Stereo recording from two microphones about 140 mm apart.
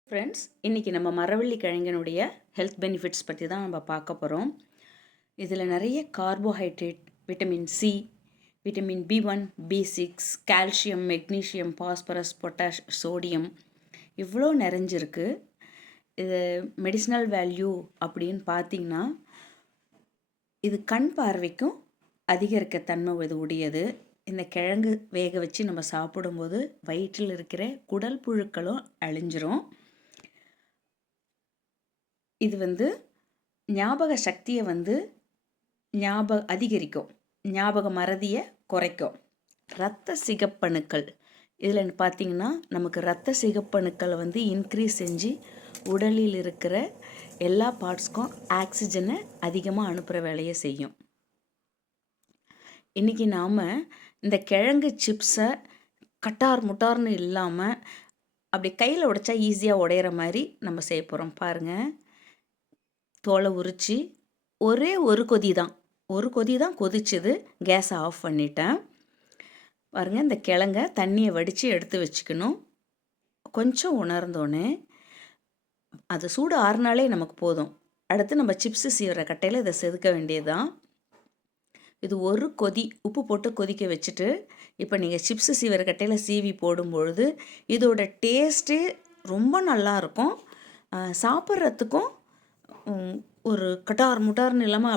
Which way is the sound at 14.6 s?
15° left (ahead or behind).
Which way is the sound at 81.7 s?
15° left (ahead or behind).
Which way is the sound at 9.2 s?
15° left (ahead or behind).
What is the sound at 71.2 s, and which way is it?
Speech, 10° left (ahead or behind).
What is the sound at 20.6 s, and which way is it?
Speech, 15° left (ahead or behind).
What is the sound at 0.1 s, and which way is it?
Speech, 15° left (ahead or behind).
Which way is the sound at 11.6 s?
30° left (ahead or behind).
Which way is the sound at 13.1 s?
10° left (ahead or behind).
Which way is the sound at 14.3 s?
35° left (ahead or behind).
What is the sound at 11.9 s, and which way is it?
Speech, 15° left (ahead or behind).